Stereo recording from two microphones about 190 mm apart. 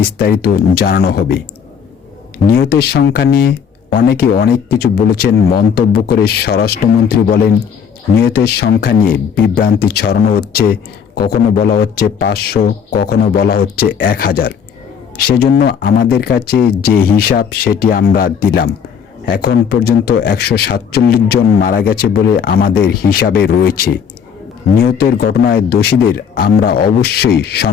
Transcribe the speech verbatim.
বিস্তারিত জানানো হবে। নিহতের সংখ্যা নিয়ে অনেকে অনেক কিছু বলেছেন। মন্তব্য করে স্বরাষ্ট্রমন্ত্রী বলেন, নিহতের সংখ্যা নিয়ে বিভ্রান্তি ছড়ানো হচ্ছে। কখনো বলা হচ্ছে পাঁচশো, কখনো বলা হচ্ছে এক হাজার। সেজন্য আমাদের কাছে যে হিসাব সেটি আমরা দিলাম। এখন পর্যন্ত একশো সাতচল্লিশ জন মারা গেছে বলে আমাদের হিসাবে রয়েছে। নিহতের ঘটনায় দোষীদের আমরা অবশ্যই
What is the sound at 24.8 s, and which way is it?
A man's voice, 55° left (ahead or behind).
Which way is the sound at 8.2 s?
55° left (ahead or behind).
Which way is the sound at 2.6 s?
55° left (ahead or behind).